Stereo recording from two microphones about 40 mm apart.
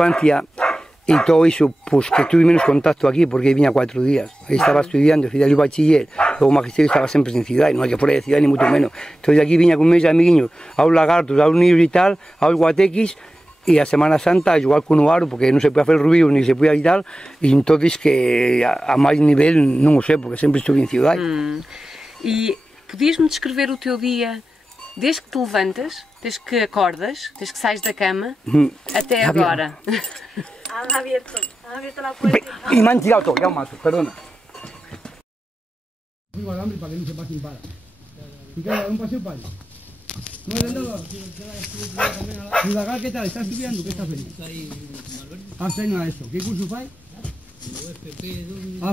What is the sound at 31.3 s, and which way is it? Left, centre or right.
Clink, left.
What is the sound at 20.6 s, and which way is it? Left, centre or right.
Speech, centre.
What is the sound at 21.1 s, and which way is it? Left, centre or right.
Speech, centre.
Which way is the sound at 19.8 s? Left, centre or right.
Left.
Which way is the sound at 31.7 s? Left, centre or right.
Centre.